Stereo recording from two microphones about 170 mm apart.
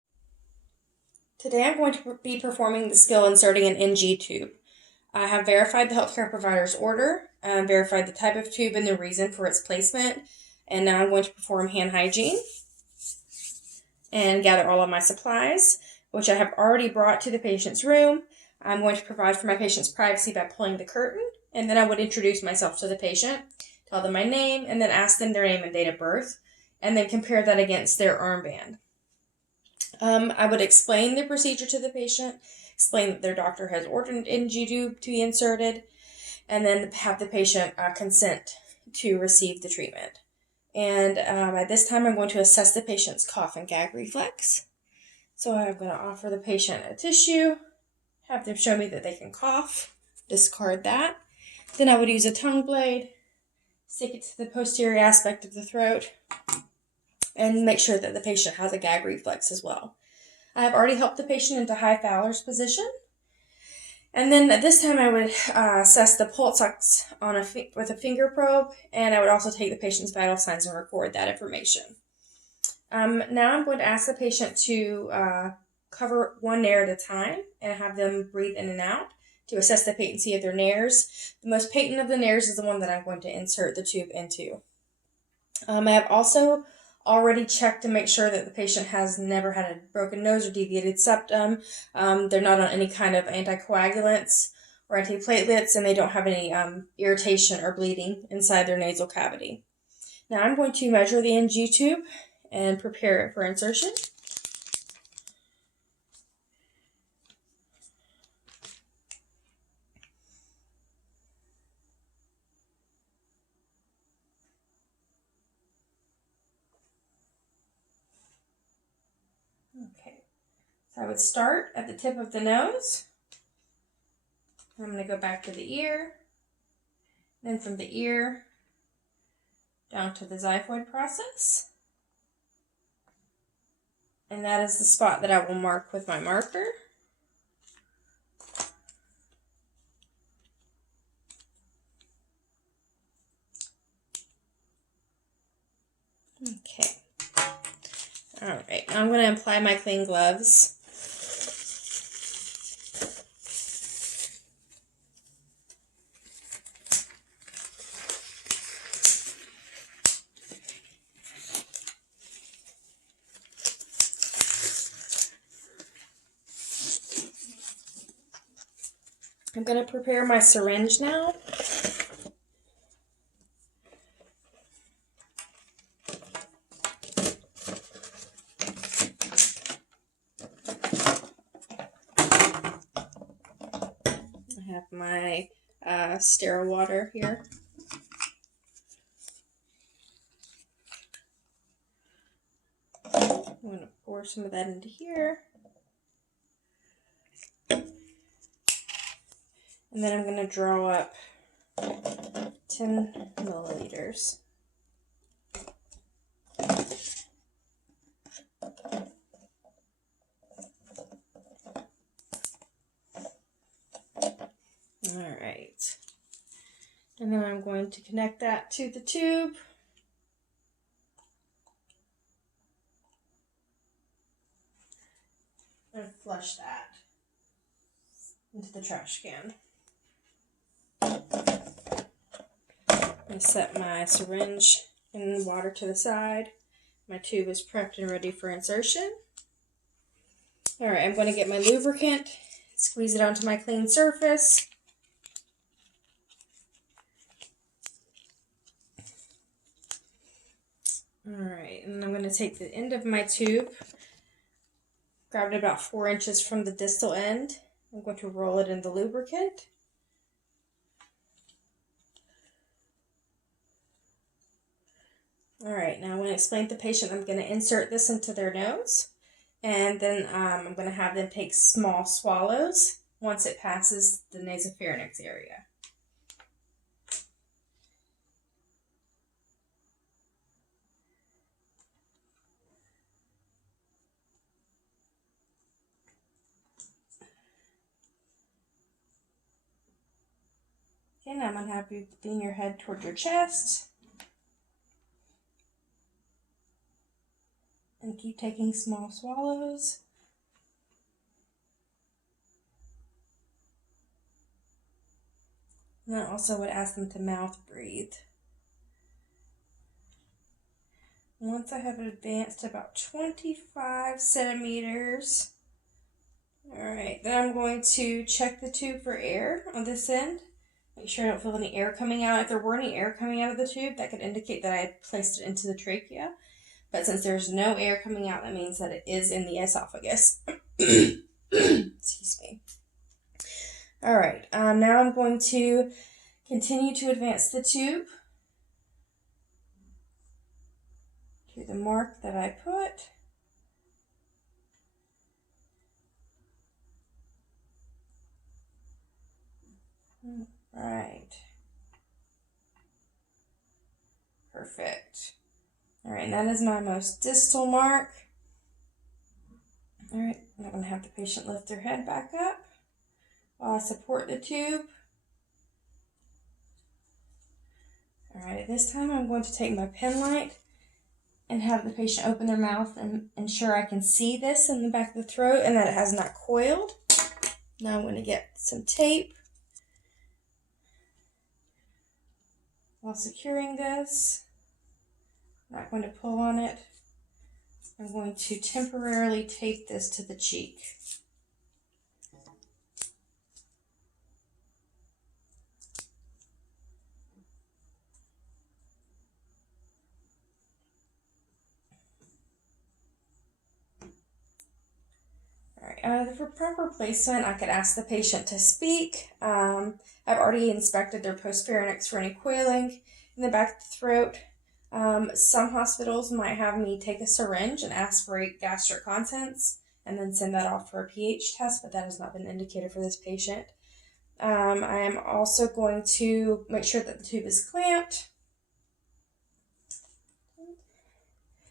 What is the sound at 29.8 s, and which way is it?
A woman's voice, 40° left (ahead or behind).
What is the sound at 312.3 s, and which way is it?
Speech, 35° left (ahead or behind).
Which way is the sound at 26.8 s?
35° left (ahead or behind).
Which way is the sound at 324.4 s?
45° left (ahead or behind).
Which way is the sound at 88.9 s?
25° left (ahead or behind).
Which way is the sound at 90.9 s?
40° left (ahead or behind).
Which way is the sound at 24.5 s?
35° left (ahead or behind).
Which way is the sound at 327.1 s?
15° left (ahead or behind).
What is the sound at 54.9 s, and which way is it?
A woman's voice, 40° left (ahead or behind).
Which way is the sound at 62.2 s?
35° left (ahead or behind).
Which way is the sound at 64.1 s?
45° left (ahead or behind).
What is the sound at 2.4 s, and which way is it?
A woman's voice, 30° left (ahead or behind).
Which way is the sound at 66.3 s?
55° left (ahead or behind).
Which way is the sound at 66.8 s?
40° left (ahead or behind).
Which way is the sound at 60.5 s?
40° left (ahead or behind).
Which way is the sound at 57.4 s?
40° left (ahead or behind).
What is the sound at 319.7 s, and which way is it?
Speech, 45° left (ahead or behind).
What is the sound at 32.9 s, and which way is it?
A woman's voice, 35° left (ahead or behind).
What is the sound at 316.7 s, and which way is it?
Speech, 35° left (ahead or behind).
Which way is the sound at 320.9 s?
35° left (ahead or behind).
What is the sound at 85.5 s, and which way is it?
Speech, 40° left (ahead or behind).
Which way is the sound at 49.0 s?
40° left (ahead or behind).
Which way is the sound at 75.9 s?
35° left (ahead or behind).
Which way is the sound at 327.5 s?
30° left (ahead or behind).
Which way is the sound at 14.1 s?
50° left (ahead or behind).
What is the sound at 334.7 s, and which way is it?
Speech, 40° left (ahead or behind).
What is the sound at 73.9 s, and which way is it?
Speech, 35° left (ahead or behind).